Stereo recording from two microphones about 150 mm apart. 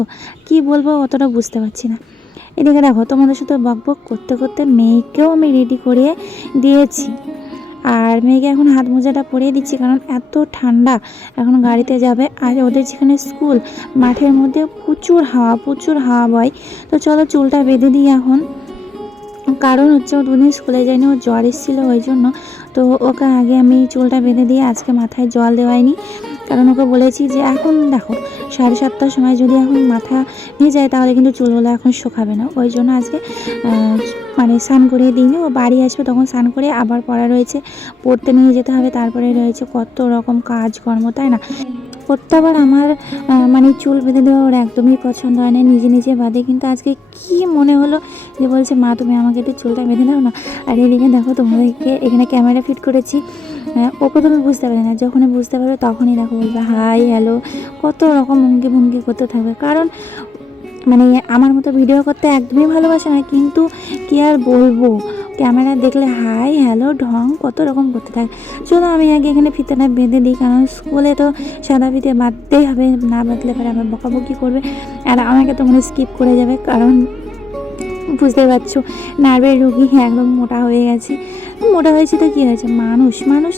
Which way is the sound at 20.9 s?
15° left (ahead or behind).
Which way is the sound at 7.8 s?
25° left (ahead or behind).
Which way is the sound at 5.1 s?
20° left (ahead or behind).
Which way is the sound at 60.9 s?
20° left (ahead or behind).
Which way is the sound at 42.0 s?
20° left (ahead or behind).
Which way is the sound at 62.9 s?
10° left (ahead or behind).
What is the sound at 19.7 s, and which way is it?
Speech, 20° left (ahead or behind).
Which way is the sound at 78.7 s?
20° left (ahead or behind).